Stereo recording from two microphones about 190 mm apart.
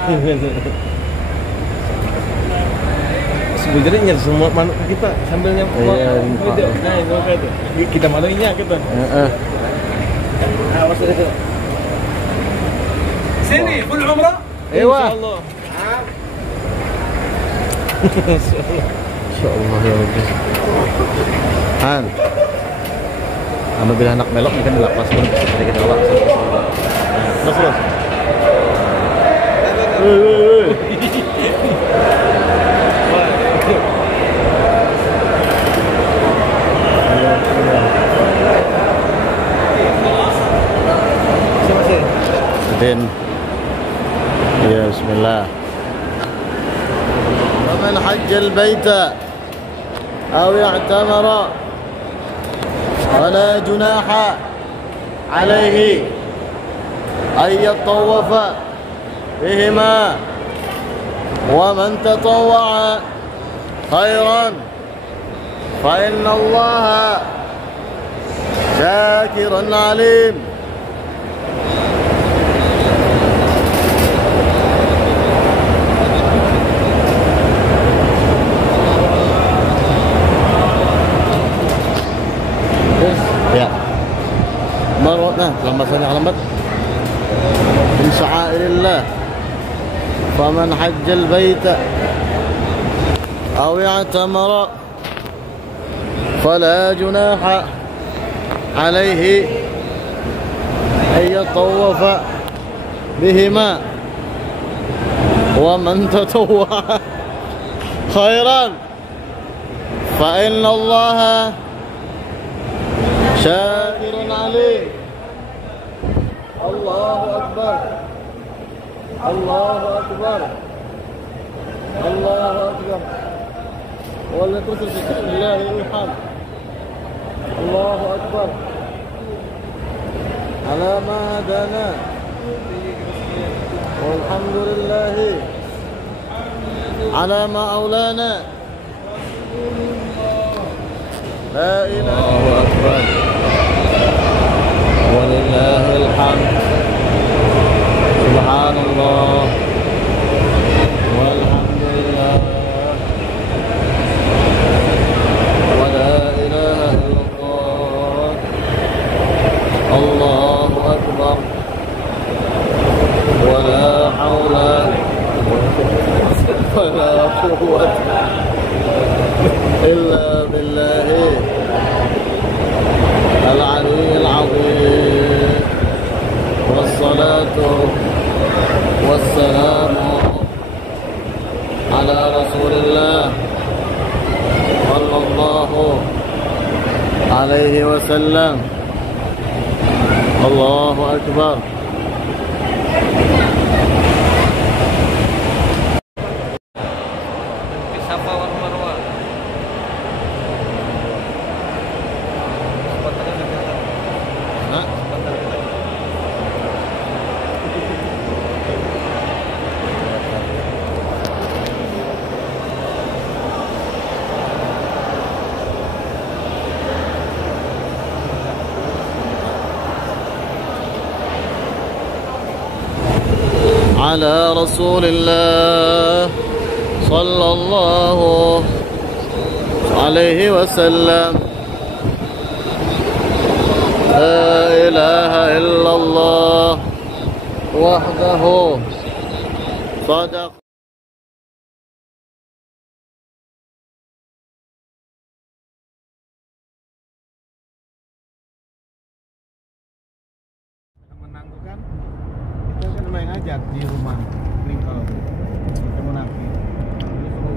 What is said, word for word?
Sebenarnya semua manuk kita sambilnya iya, video. Nah, itu kita maluinnya kita. Heeh. Awas itu. Sini, full umrah? Insyaallah. Insyaallah. Insyaallah ya Rabbi. Han. Apabila anak melok ini kan dilepas pun bisa kita bawa. Terus terus. Den. Ya bismillah. ومن حج البيت أو اعتمر فلا جناح عليه أن يطوف بهما ومن تطوع خيرا فإن الله شاكر عليم. Ya, marwatna lambasannya alamat min sya'airillah faman hajjal baita aw i'tamara fala junaha alayhi an yatawafa bihima wa man tatawwa khairan fa inna allaha syakirun alim. Allahu akbar. Allahu akbar. Allahu akbar. Wala terus Bismillahirrahmanirrahim. Allahu akbar. Ala ma hadana. Walhamdulillah. Ala ma aulana. La ilaha akbar. Walillahil hamd. Subhanallah. Walhamdulillah. Wa la ilaha illallah. Allahu akbar. Wa la hawla wa la quwwata illa billah al-ali al-azim. Wassalatu wassalamu ala rasulillah sallallahu alaihi wasallam. Allahu akbar. على رسول الله صلى الله عليه وسلم. لا إله إلا الله وحده صدق. Menangguhkan kita kan main aja di rumah nih kalau kemenangan.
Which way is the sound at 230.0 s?
5° right (ahead or behind).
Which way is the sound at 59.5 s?
10° left (ahead or behind).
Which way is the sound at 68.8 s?
15° left (ahead or behind).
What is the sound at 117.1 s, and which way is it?
A man's voice, 15° left (ahead or behind).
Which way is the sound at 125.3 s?
25° left (ahead or behind).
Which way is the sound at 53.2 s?
20° left (ahead or behind).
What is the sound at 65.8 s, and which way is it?
Speech, 10° left (ahead or behind).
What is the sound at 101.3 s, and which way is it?
Speech, 10° right (ahead or behind).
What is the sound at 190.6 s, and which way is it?
Speech, 5° left (ahead or behind).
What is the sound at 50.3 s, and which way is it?
Speech, 15° left (ahead or behind).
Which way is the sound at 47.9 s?
20° left (ahead or behind).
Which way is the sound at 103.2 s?
5° left (ahead or behind).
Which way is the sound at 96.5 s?
15° right (ahead or behind).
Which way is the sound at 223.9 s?
5° right (ahead or behind).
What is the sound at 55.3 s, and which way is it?
A man's voice, 5° left (ahead or behind).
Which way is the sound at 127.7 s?
15° left (ahead or behind).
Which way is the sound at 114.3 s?
25° left (ahead or behind).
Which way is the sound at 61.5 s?
20° left (ahead or behind).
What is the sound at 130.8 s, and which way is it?
Mantra, 15° left (ahead or behind).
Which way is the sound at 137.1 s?
15° left (ahead or behind).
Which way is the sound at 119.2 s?
15° left (ahead or behind).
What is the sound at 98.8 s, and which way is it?
Speech, 5° left (ahead or behind).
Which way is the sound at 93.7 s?
25° right (ahead or behind).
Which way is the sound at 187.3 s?
15° left (ahead or behind).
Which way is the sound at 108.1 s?
Centre (ahead or behind).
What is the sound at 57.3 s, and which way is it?
Speech, 5° left (ahead or behind).